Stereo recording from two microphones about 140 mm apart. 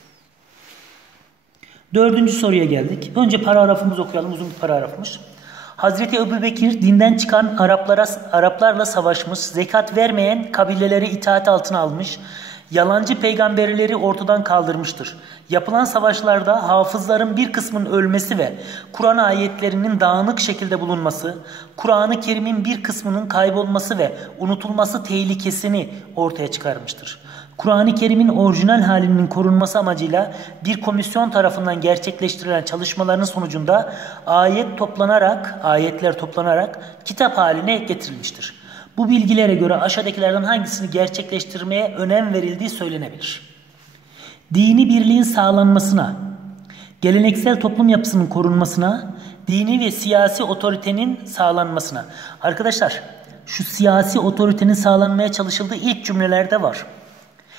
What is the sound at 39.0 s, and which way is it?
A woman's voice, 30° right (ahead or behind).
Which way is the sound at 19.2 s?
25° right (ahead or behind).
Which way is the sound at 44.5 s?
30° right (ahead or behind).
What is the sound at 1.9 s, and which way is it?
A man's voice, 45° right (ahead or behind).